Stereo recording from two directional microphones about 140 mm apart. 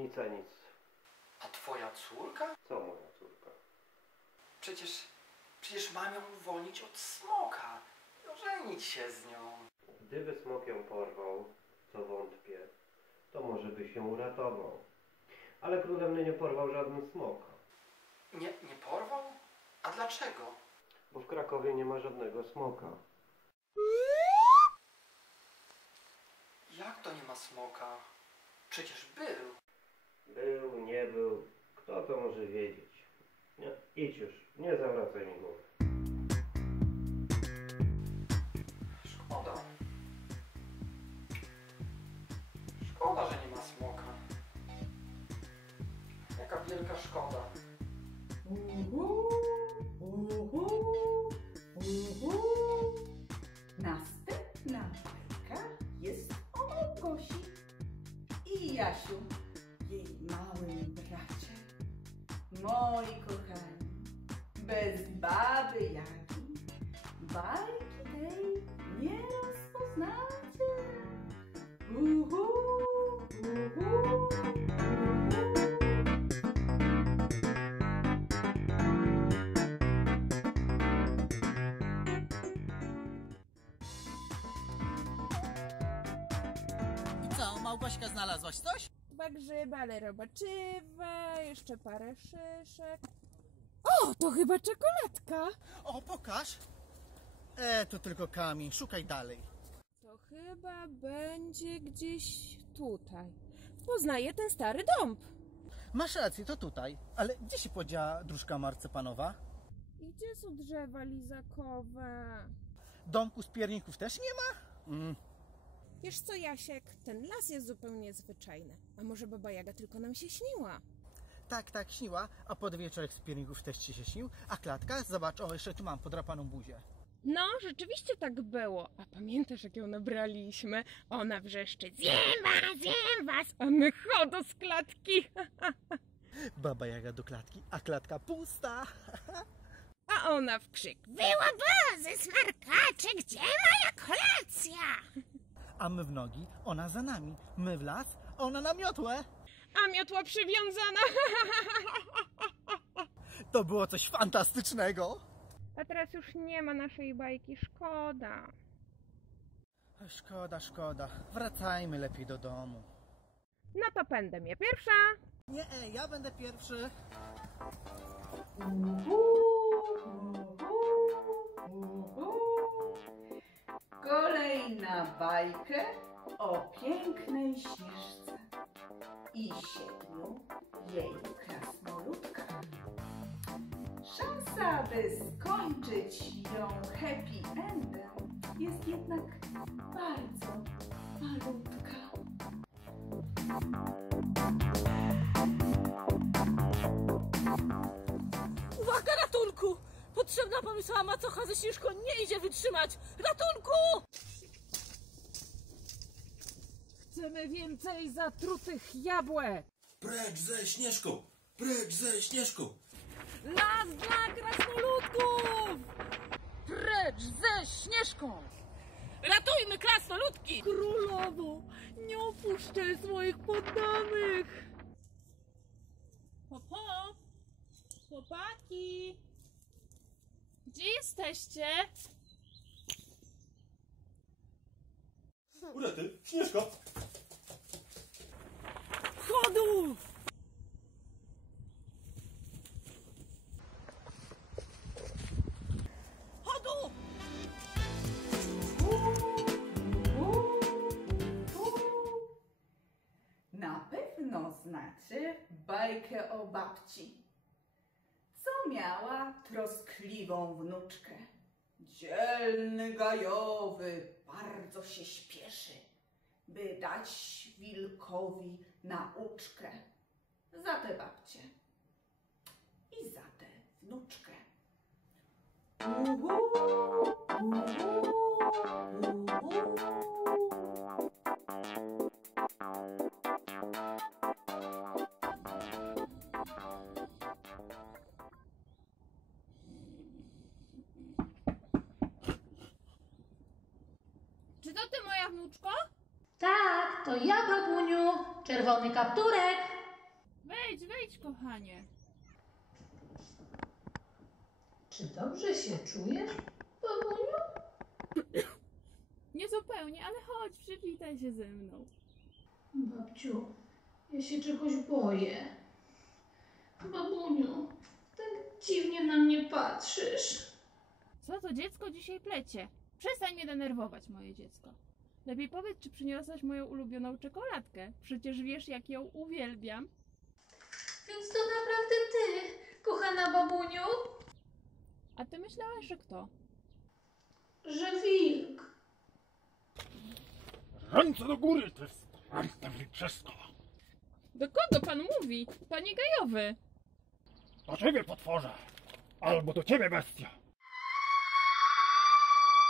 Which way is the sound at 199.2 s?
5° right (ahead or behind).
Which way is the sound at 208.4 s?
5° left (ahead or behind).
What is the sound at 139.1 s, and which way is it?
A woman's voice, 15° left (ahead or behind).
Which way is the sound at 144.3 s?
5° right (ahead or behind).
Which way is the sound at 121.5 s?
15° left (ahead or behind).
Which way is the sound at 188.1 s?
Centre (ahead or behind).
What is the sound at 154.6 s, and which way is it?
Speech, centre (ahead or behind).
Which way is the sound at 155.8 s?
30° right (ahead or behind).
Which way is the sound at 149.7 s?
15° left (ahead or behind).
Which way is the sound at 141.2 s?
5° left (ahead or behind).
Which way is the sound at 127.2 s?
5° left (ahead or behind).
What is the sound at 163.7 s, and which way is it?
A woman's voice, 20° right (ahead or behind).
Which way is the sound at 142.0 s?
Centre (ahead or behind).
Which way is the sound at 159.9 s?
10° left (ahead or behind).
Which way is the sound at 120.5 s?
55° right (ahead or behind).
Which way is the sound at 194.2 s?
Centre (ahead or behind).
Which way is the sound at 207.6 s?
20° left (ahead or behind).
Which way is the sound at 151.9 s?
5° left (ahead or behind).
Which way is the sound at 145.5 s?
15° left (ahead or behind).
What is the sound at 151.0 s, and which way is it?
Speech, 10° left (ahead or behind).